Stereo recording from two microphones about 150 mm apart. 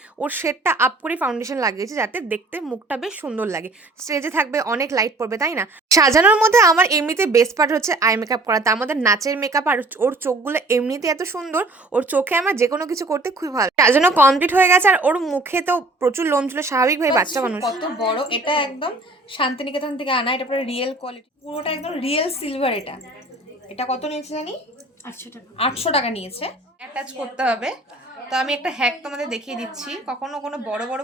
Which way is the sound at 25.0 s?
15° left (ahead or behind).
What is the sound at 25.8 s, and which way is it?
A woman's voice, 40° left (ahead or behind).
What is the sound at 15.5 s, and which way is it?
A woman's voice, 15° right (ahead or behind).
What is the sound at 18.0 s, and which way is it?
A woman's voice, 35° left (ahead or behind).